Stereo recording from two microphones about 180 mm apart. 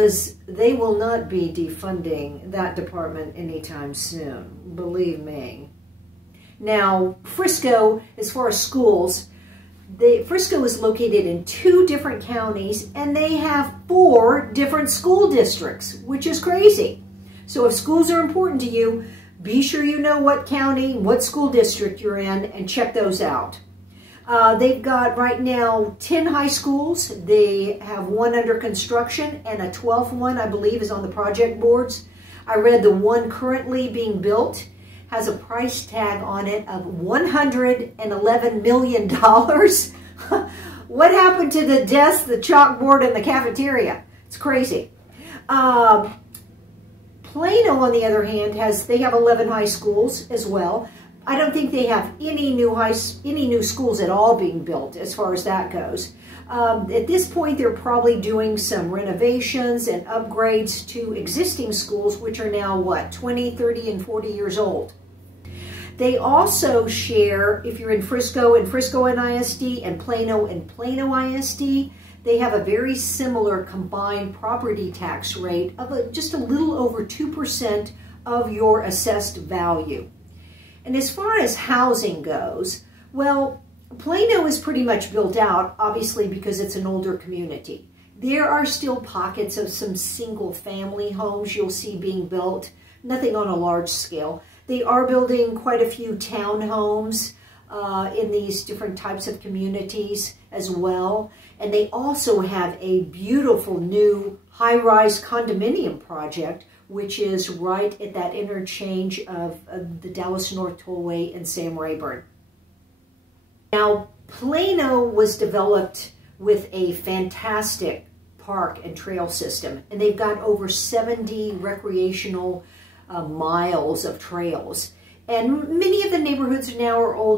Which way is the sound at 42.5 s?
10° right (ahead or behind).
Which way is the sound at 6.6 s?
10° right (ahead or behind).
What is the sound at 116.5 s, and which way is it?
Speech, 15° right (ahead or behind).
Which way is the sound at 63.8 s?
15° right (ahead or behind).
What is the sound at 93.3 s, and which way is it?
Speech, 15° right (ahead or behind).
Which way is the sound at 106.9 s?
15° right (ahead or behind).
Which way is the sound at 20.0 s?
15° right (ahead or behind).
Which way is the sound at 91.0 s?
15° right (ahead or behind).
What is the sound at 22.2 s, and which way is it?
A woman's voice, 15° right (ahead or behind).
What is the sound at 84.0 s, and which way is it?
Speech, 15° right (ahead or behind).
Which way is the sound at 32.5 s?
15° right (ahead or behind).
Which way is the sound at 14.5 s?
15° right (ahead or behind).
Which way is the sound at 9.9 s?
15° right (ahead or behind).